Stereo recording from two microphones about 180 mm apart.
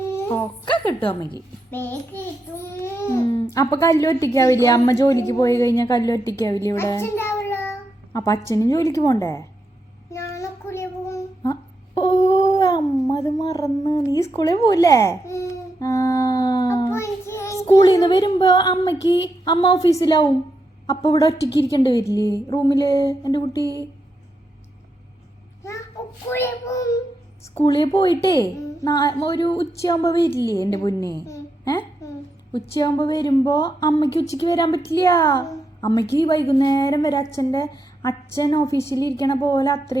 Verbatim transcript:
ഒക്കെ കിട്ടും അമ്മക്ക്. അപ്പൊ കല്ല് ഒറ്റയ്ക്കാവില്ലേ? അമ്മ ജോലിക്ക് പോയി കഴിഞ്ഞാൽ കല്ല് ഒറ്റയ്ക്കാവില്ലേ ഇവിടെ? അപ്പൊ അച്ഛനും ജോലിക്ക് പോണ്ടേ? ഓ അമ്മ അത് മറന്നു. നീ സ്കൂളിൽ പോവില്ലേ? ആ സ്കൂളിൽ നിന്ന് വരുമ്പോ അമ്മക്ക് അമ്മ ഓഫീസിലാവും. അപ്പൊ ഇവിടെ ഒറ്റയ്ക്ക് ഇരിക്കേണ്ടി വരില്ലേ റൂമില് എന്റെ കുട്ടി? സ്കൂളിൽ പോയിട്ടേ ഒരു ഉച്ചയാകുമ്പോ വരില്ലേ എന്റെ പൊന്നെ? ഏ ഉച്ചയാകുമ്പോ വരുമ്പോ അമ്മക്ക് ഉച്ചക്ക് വരാൻ പറ്റില്ല. അമ്മക്ക് വൈകുന്നേരം വരെ അച്ഛന്റെ അച്ഛൻ ഓഫീസിൽ ഇരിക്കണ പോലെ അത്രയും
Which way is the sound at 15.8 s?
20° left (ahead or behind).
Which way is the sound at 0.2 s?
15° left (ahead or behind).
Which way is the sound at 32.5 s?
25° left (ahead or behind).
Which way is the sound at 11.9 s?
20° left (ahead or behind).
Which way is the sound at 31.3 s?
15° left (ahead or behind).